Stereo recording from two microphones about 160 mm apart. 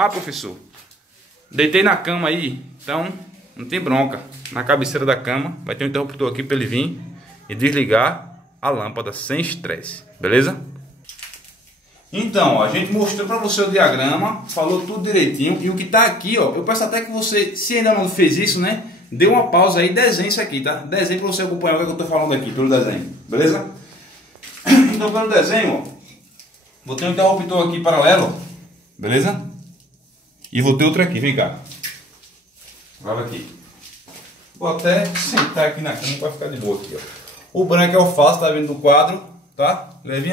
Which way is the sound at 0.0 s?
Centre (ahead or behind).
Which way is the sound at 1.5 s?
5° right (ahead or behind).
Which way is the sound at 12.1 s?
Centre (ahead or behind).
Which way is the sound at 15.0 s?
50° left (ahead or behind).